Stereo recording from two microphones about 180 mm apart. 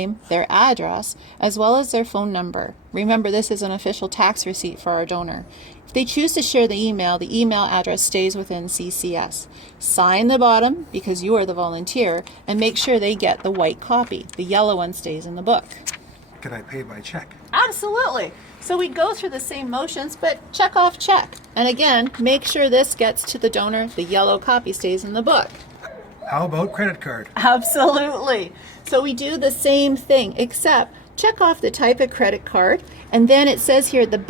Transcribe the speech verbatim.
their address, as well as their phone number. Remember, this is an official tax receipt for our donor. If they choose to share the email, the email address stays within C C S. Sign the bottom because you are the volunteer, and make sure they get the white copy. The yellow one stays in the book. Can I pay by check? Absolutely. So we go through the same motions, but check off check. And again, make sure this gets to the donor. The yellow copy stays in the book. How about credit card? Absolutely. So we do the same thing, except check off the type of credit card, and then it says here the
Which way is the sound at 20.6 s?
30° right (ahead or behind).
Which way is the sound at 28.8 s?
25° right (ahead or behind).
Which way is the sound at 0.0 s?
45° right (ahead or behind).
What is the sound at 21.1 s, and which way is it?
A woman's voice, 40° right (ahead or behind).